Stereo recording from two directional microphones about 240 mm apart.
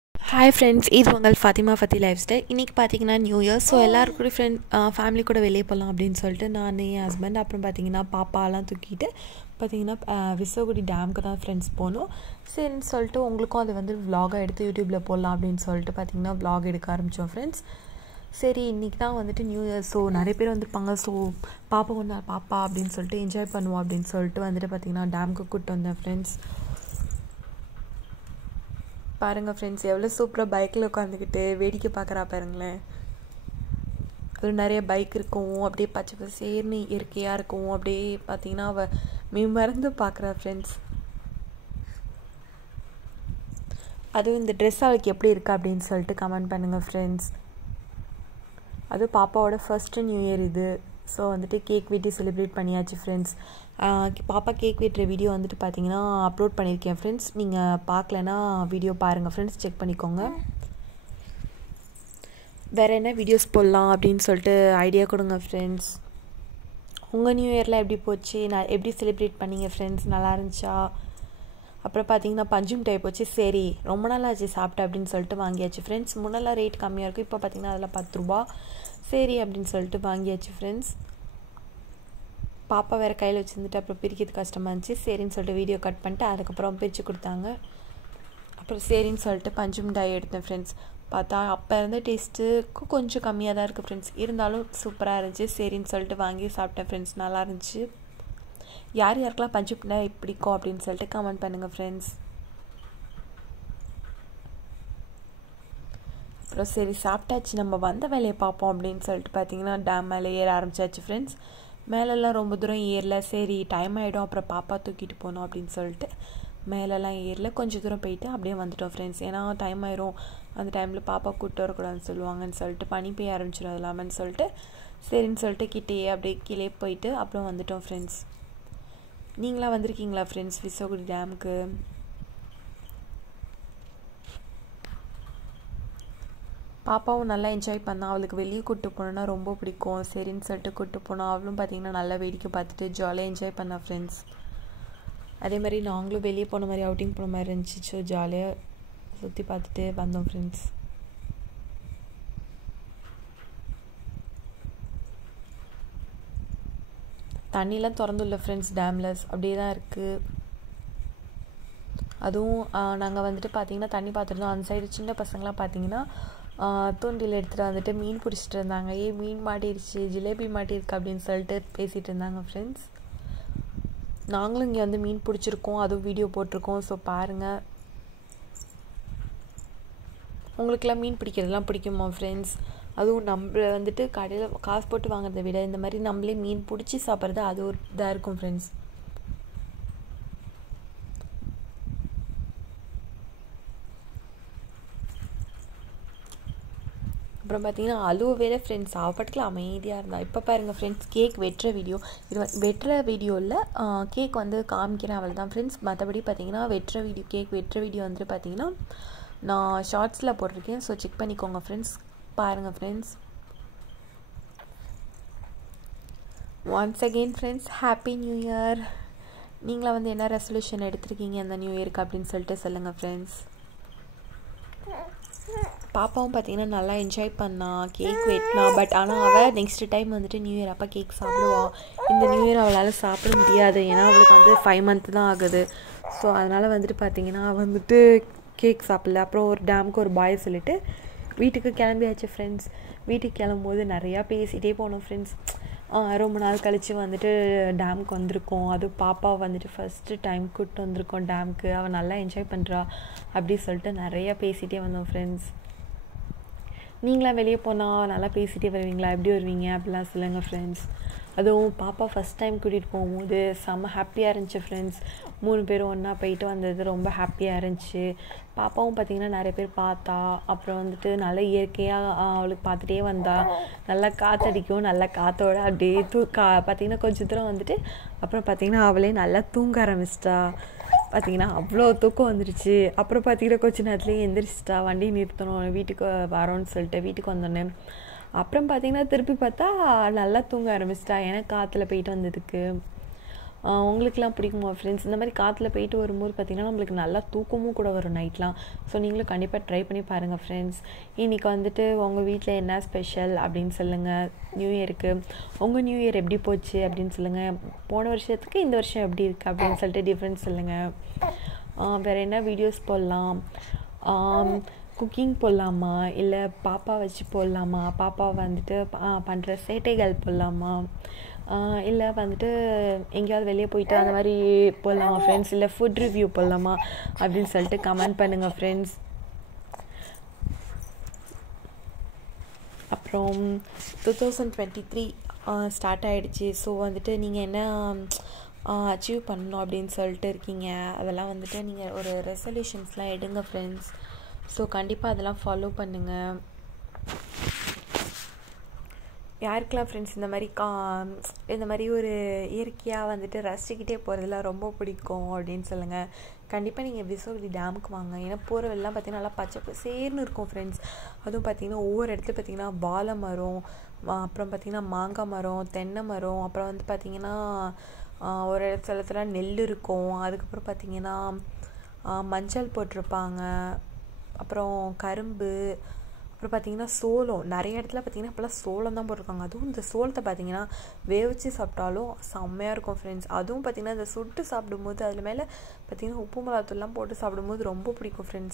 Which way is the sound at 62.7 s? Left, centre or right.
Right.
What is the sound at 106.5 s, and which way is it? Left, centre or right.
A woman's voice, right.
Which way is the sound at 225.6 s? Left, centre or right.
Right.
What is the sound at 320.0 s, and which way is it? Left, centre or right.
A woman's voice, right.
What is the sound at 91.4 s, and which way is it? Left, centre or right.
A woman's voice, right.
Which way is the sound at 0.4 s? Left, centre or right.
Right.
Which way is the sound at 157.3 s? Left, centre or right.
Right.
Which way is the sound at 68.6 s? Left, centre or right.
Right.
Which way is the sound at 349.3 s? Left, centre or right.
Centre.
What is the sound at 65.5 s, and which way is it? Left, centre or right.
Speech, right.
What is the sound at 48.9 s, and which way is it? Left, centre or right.
Speech, centre.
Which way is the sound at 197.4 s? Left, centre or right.
Right.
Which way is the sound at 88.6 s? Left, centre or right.
Right.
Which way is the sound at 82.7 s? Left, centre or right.
Right.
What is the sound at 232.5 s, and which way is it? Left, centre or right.
A woman's voice, right.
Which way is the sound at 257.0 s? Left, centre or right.
Right.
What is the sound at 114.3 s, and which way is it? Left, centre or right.
Speech, right.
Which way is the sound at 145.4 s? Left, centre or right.
Right.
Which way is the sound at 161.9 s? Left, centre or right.
Centre.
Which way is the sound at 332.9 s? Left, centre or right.
Right.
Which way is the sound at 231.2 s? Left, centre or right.
Centre.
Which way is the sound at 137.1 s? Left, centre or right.
Centre.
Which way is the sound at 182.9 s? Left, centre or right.
Right.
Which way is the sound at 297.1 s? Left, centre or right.
Right.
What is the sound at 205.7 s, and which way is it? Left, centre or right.
Speech, centre.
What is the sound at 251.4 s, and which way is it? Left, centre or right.
Speech, right.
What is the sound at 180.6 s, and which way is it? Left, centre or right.
A woman's voice, right.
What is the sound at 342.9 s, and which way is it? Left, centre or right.
A woman's voice, right.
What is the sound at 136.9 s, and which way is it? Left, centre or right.
A woman's voice, centre.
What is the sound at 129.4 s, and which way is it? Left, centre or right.
Speech, right.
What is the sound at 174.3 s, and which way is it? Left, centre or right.
Speech, centre.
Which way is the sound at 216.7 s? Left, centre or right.
Centre.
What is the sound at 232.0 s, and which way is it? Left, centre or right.
Dog, centre.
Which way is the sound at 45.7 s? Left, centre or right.
Centre.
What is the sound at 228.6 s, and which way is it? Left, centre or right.
A child's voice, right.